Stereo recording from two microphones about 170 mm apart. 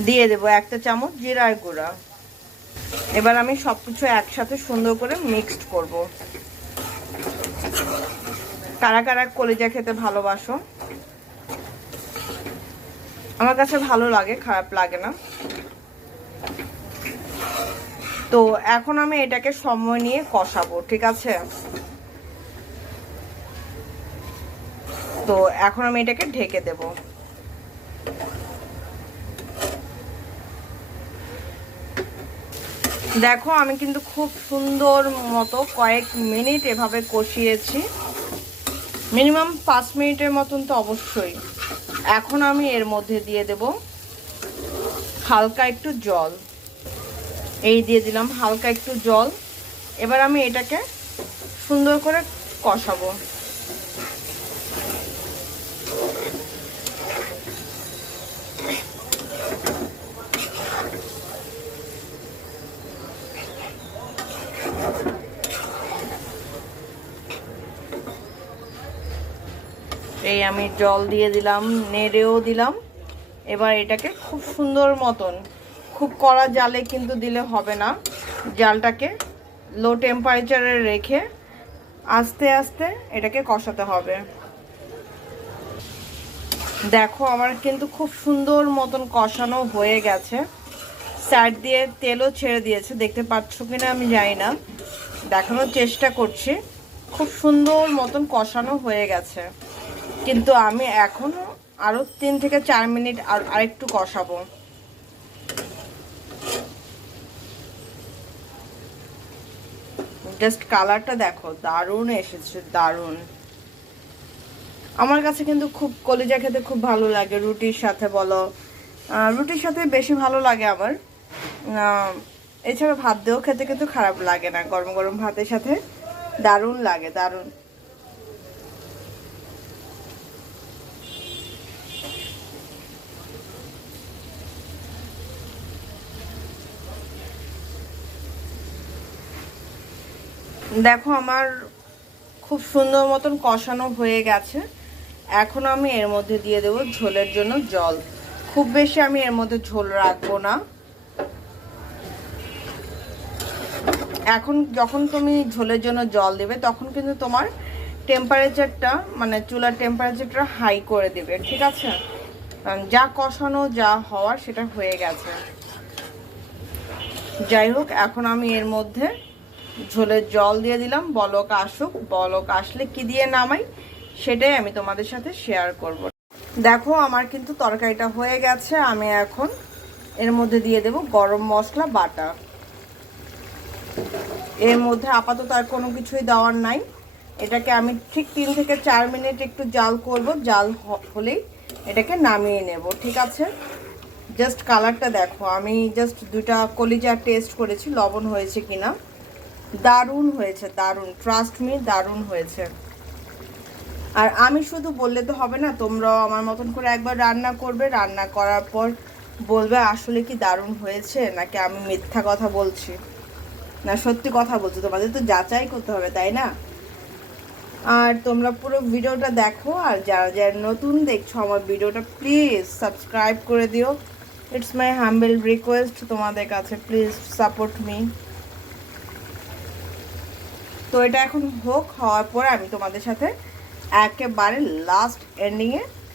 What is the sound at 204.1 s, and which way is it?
A woman's voice, 10° left (ahead or behind).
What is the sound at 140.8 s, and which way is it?
A woman's voice, 10° left (ahead or behind).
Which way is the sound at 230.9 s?
15° left (ahead or behind).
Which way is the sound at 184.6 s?
10° left (ahead or behind).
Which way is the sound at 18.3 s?
10° left (ahead or behind).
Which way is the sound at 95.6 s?
5° left (ahead or behind).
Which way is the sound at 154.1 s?
15° left (ahead or behind).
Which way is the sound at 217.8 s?
15° left (ahead or behind).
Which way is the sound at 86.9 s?
10° left (ahead or behind).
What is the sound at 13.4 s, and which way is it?
Speech, 10° left (ahead or behind).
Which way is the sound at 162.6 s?
15° left (ahead or behind).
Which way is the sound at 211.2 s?
10° left (ahead or behind).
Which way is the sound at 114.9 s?
Centre (ahead or behind).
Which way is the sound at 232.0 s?
Centre (ahead or behind).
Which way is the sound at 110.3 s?
10° left (ahead or behind).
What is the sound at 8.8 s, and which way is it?
Speech, 5° left (ahead or behind).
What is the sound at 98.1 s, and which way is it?
Speech, 5° left (ahead or behind).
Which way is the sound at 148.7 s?
15° left (ahead or behind).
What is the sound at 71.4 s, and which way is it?
A woman's voice, 10° left (ahead or behind).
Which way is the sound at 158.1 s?
15° left (ahead or behind).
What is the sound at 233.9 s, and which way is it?
A woman's voice, centre (ahead or behind).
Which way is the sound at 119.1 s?
10° left (ahead or behind).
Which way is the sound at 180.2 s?
10° left (ahead or behind).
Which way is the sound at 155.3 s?
15° left (ahead or behind).